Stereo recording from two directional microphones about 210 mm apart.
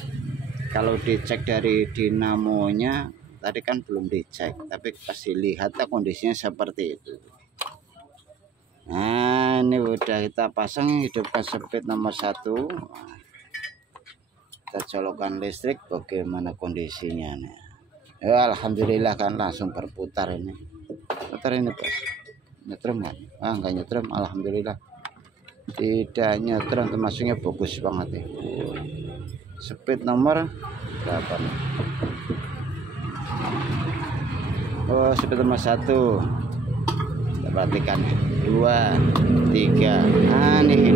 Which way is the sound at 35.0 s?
40° right (ahead or behind).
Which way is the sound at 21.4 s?
30° right (ahead or behind).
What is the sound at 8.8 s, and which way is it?
Cattle, 25° right (ahead or behind).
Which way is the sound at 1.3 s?
45° right (ahead or behind).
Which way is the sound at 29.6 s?
25° right (ahead or behind).